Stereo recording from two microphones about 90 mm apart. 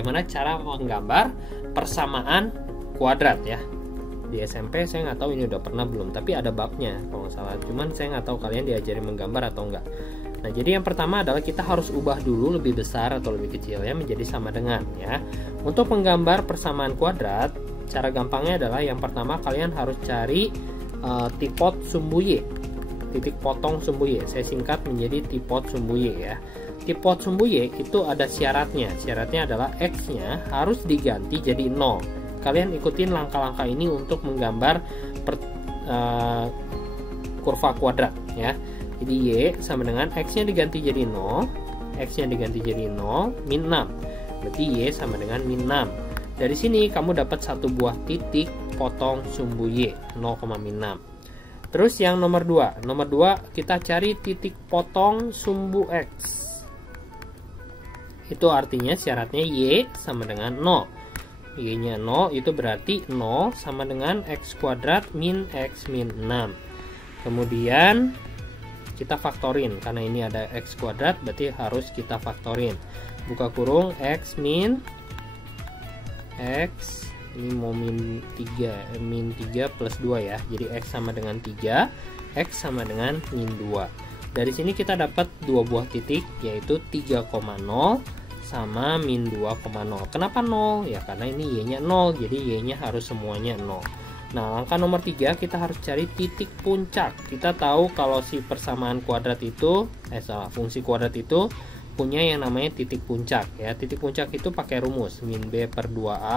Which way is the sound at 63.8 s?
10° left (ahead or behind).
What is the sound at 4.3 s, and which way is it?
Speech, 25° left (ahead or behind).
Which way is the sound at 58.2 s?
15° left (ahead or behind).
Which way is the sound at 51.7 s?
20° left (ahead or behind).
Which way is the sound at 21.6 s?
20° left (ahead or behind).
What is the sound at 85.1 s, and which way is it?
Speech, 10° left (ahead or behind).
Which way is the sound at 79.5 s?
10° left (ahead or behind).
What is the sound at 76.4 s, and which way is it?
Speech, 10° left (ahead or behind).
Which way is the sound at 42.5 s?
10° left (ahead or behind).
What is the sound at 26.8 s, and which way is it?
Speech, 20° left (ahead or behind).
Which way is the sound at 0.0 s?
Centre (ahead or behind).